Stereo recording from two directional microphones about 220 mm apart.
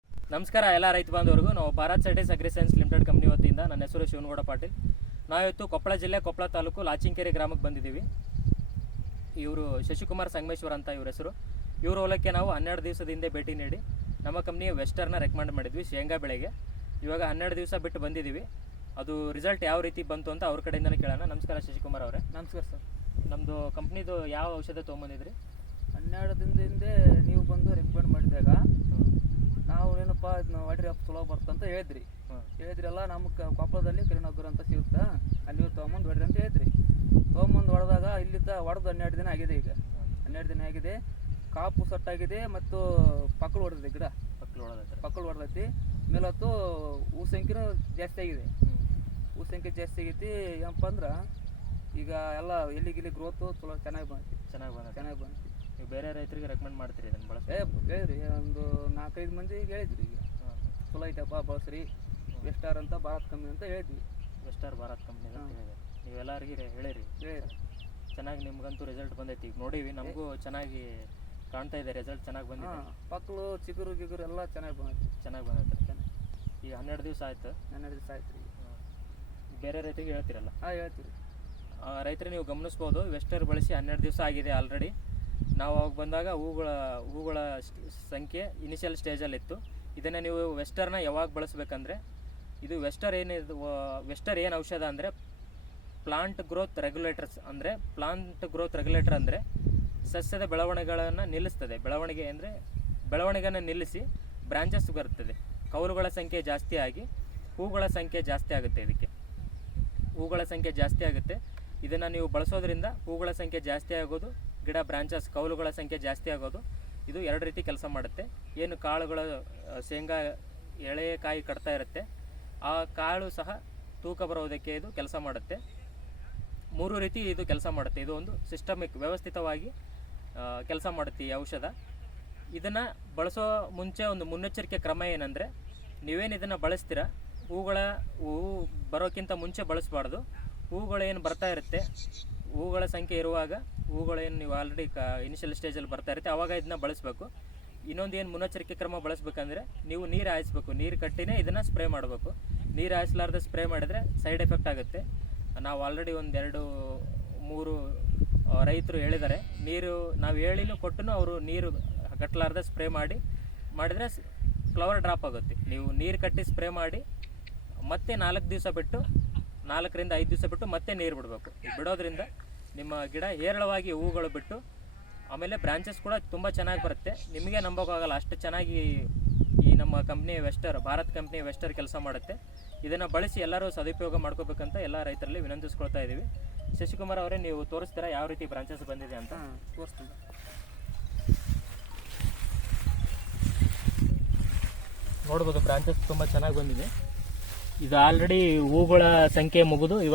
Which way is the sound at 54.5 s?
15° left (ahead or behind).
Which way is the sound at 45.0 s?
10° right (ahead or behind).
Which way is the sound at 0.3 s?
15° left (ahead or behind).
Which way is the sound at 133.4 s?
15° left (ahead or behind).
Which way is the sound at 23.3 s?
15° left (ahead or behind).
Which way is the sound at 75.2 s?
15° left (ahead or behind).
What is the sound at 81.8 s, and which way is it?
Speech, 15° left (ahead or behind).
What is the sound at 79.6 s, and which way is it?
Speech, 15° left (ahead or behind).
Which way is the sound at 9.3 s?
15° left (ahead or behind).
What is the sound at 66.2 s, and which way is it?
Speech, 15° left (ahead or behind).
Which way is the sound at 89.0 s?
15° left (ahead or behind).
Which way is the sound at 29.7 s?
5° right (ahead or behind).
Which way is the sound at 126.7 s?
15° left (ahead or behind).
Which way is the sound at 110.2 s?
15° left (ahead or behind).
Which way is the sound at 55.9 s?
15° left (ahead or behind).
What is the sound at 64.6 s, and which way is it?
Speech, 15° left (ahead or behind).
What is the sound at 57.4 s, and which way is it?
Speech, 10° right (ahead or behind).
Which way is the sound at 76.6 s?
15° left (ahead or behind).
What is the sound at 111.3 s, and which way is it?
Speech, 15° left (ahead or behind).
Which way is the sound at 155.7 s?
15° left (ahead or behind).